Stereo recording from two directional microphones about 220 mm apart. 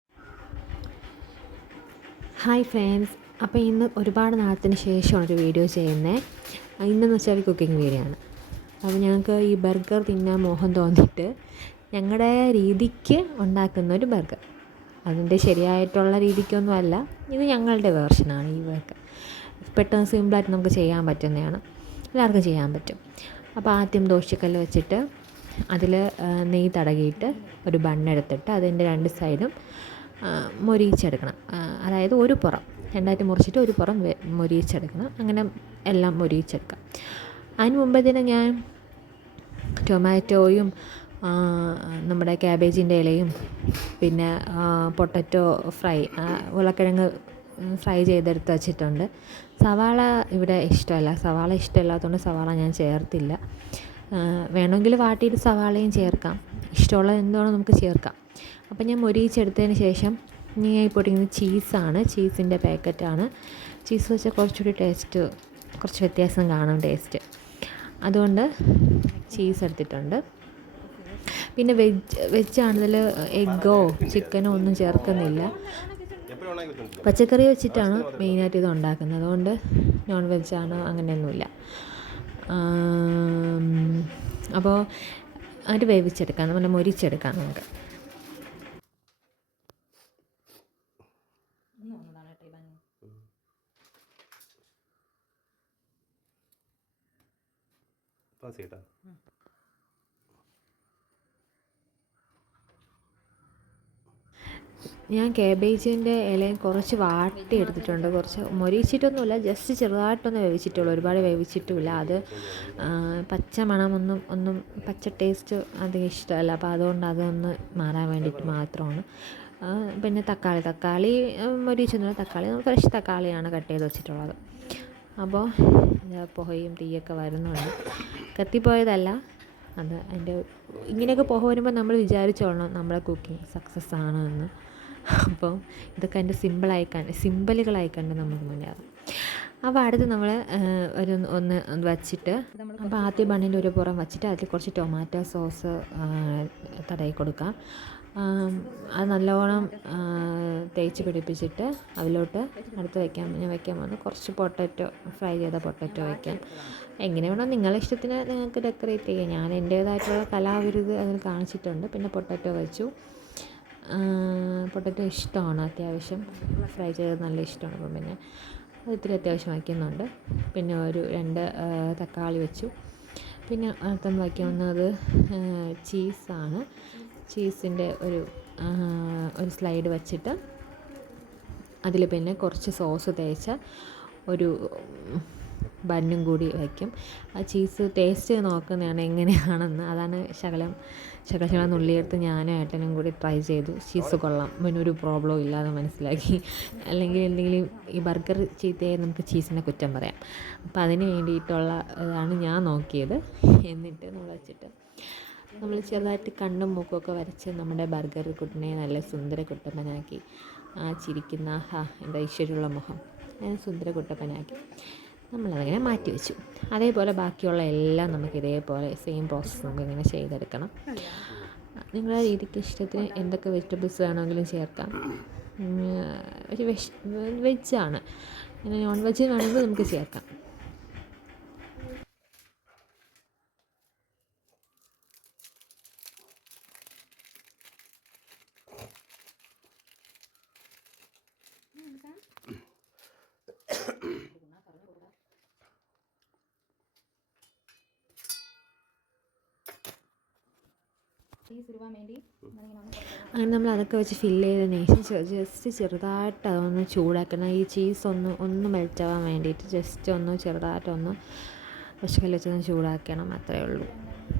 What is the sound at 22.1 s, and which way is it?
A woman's voice, 30° right (ahead or behind).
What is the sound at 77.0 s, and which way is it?
A woman's voice, 35° right (ahead or behind).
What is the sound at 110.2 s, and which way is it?
Speech, 30° right (ahead or behind).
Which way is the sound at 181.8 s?
30° right (ahead or behind).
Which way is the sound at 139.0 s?
35° right (ahead or behind).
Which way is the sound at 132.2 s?
35° right (ahead or behind).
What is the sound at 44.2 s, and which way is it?
A woman's voice, 35° right (ahead or behind).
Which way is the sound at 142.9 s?
25° right (ahead or behind).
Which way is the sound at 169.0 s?
25° right (ahead or behind).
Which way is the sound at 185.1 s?
20° right (ahead or behind).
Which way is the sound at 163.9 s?
25° right (ahead or behind).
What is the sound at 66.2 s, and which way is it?
A woman's voice, 35° right (ahead or behind).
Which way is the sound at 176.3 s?
25° right (ahead or behind).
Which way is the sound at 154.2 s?
30° right (ahead or behind).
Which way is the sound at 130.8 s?
30° right (ahead or behind).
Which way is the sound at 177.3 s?
25° right (ahead or behind).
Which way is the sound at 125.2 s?
35° right (ahead or behind).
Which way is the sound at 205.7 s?
30° right (ahead or behind).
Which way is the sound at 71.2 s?
35° right (ahead or behind).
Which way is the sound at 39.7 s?
35° right (ahead or behind).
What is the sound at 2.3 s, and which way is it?
A woman's voice, 30° right (ahead or behind).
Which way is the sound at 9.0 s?
30° right (ahead or behind).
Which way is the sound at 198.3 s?
30° right (ahead or behind).